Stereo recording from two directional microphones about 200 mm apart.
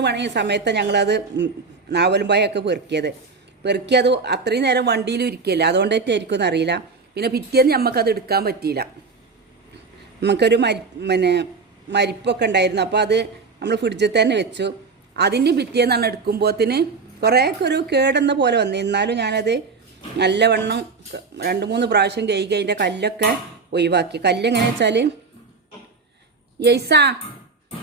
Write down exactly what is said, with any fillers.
പണിയ സമയത്ത് ഞങ്ങളത് നാവലുംപായൊക്കെ പെറുക്കിയത് പെറുക്കിയത് അത്രയും നേരം വണ്ടിയിൽ ഇരിക്കില്ല, അതുകൊണ്ടായിട്ടായിരിക്കും എന്നറിയില്ല. പിന്നെ പിറ്റേന്ന് നമുക്കത് എടുക്കാൻ പറ്റിയില്ല. നമുക്കൊരു മരി പിന്നെ മരിപ്പൊക്കെ ഉണ്ടായിരുന്നു, അപ്പോൾ അത് നമ്മൾ ഫ്രിഡ്ജിൽ തന്നെ വെച്ചു. അതിൻ്റെ പിറ്റേന്നാണ് എടുക്കുമ്പോഴത്തിന് കുറേയൊക്കെ ഒരു കേടെന്ന പോലെ വന്നു. എന്നാലും ഞാനത് നല്ലവണ്ണം രണ്ട് മൂന്ന് പ്രാവശ്യം കഴുകി അതിൻ്റെ കല്ലൊക്കെ ഒഴിവാക്കി. കല്ലെങ്ങനെ വെച്ചാൽ യൈസാ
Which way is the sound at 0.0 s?
60° right (ahead or behind).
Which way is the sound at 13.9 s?
60° right (ahead or behind).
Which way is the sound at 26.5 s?
55° right (ahead or behind).